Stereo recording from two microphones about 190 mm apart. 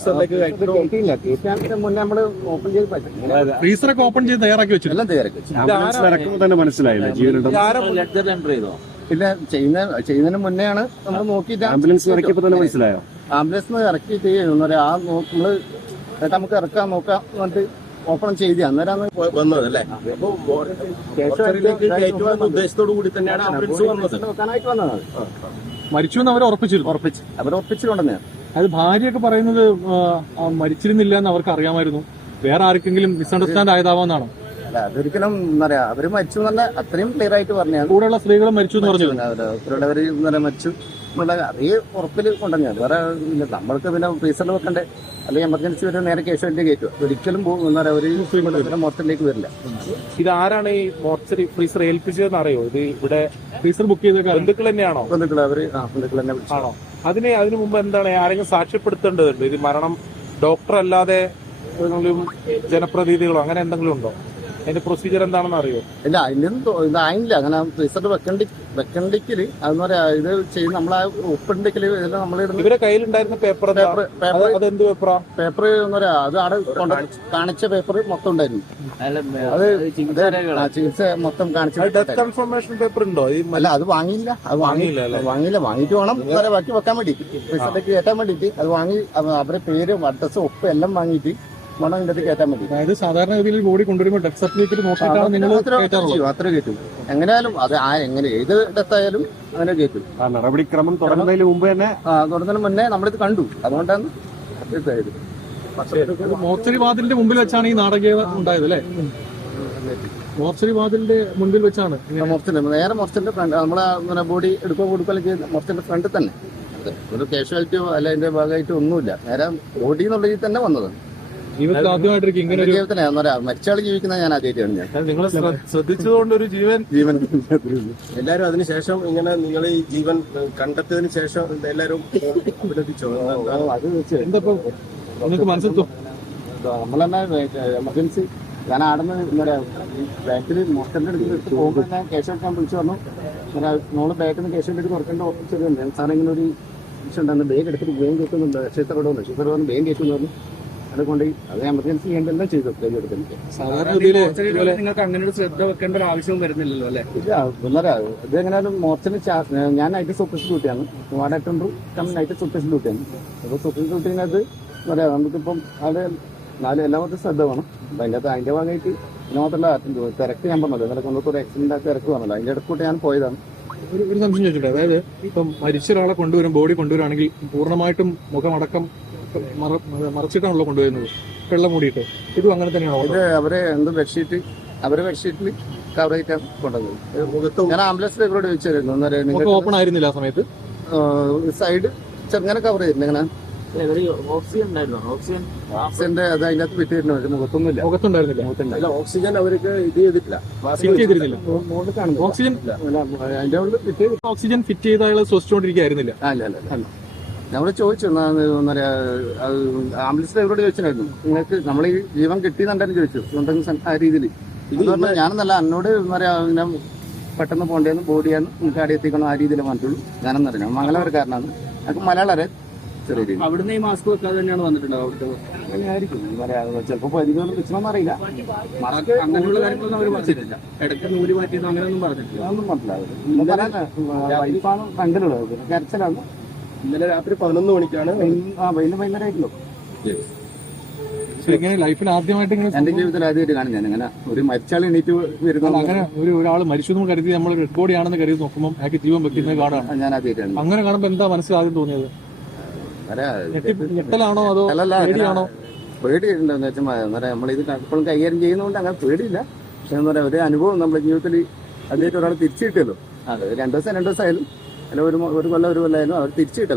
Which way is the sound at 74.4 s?
35° left (ahead or behind).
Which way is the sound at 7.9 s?
30° right (ahead or behind).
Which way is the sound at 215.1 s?
5° left (ahead or behind).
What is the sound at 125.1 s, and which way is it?
Speech, 25° left (ahead or behind).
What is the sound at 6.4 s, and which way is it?
Speech, 65° right (ahead or behind).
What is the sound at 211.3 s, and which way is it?
Speech, centre (ahead or behind).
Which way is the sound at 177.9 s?
40° right (ahead or behind).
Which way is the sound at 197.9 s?
40° right (ahead or behind).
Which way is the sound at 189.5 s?
35° right (ahead or behind).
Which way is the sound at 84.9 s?
25° left (ahead or behind).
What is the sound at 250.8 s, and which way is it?
Speech, 40° right (ahead or behind).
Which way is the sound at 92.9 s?
40° right (ahead or behind).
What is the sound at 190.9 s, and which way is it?
Speech, 5° left (ahead or behind).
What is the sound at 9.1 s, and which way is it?
Speech, 10° left (ahead or behind).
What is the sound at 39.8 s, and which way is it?
Speech, 10° left (ahead or behind).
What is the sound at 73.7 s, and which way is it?
Speech, 10° left (ahead or behind).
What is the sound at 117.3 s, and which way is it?
Speech, centre (ahead or behind).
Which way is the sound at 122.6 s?
Centre (ahead or behind).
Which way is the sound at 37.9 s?
35° right (ahead or behind).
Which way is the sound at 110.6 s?
35° right (ahead or behind).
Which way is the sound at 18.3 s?
10° left (ahead or behind).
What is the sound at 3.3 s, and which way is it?
Speech, 55° right (ahead or behind).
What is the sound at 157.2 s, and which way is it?
A man's voice, 15° left (ahead or behind).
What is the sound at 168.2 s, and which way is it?
A man's voice, 15° left (ahead or behind).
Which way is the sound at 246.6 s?
35° right (ahead or behind).